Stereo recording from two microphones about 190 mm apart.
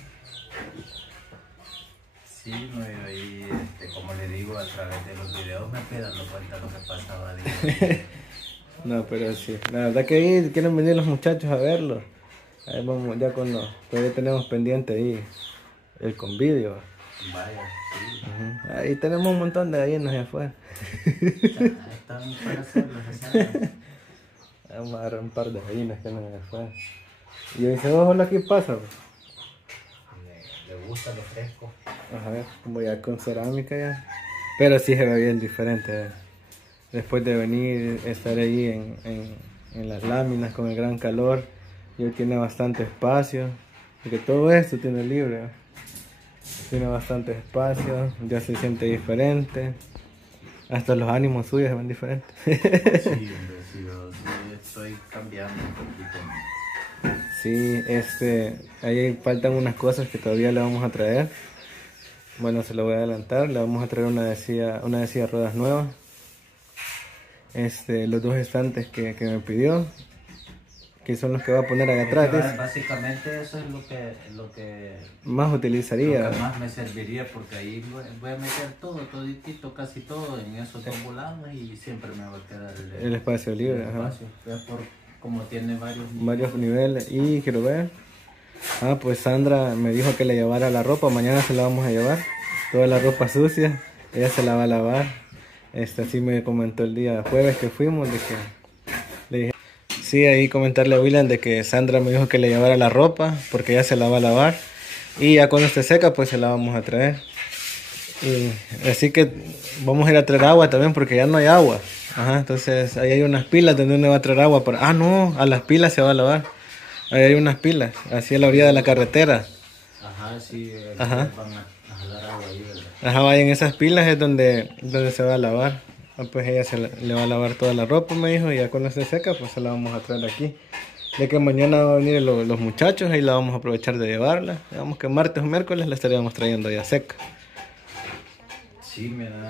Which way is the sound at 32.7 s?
15° right (ahead or behind).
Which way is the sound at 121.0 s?
5° left (ahead or behind).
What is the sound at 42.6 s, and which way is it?
Speech, 5° right (ahead or behind).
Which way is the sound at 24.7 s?
5° left (ahead or behind).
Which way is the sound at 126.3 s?
20° left (ahead or behind).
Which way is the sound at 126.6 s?
10° left (ahead or behind).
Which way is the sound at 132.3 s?
5° left (ahead or behind).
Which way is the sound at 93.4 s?
10° right (ahead or behind).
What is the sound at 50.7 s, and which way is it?
Speech, 5° right (ahead or behind).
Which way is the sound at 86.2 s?
5° right (ahead or behind).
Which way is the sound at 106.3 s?
25° left (ahead or behind).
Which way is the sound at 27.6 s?
5° left (ahead or behind).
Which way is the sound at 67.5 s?
5° right (ahead or behind).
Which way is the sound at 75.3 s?
5° right (ahead or behind).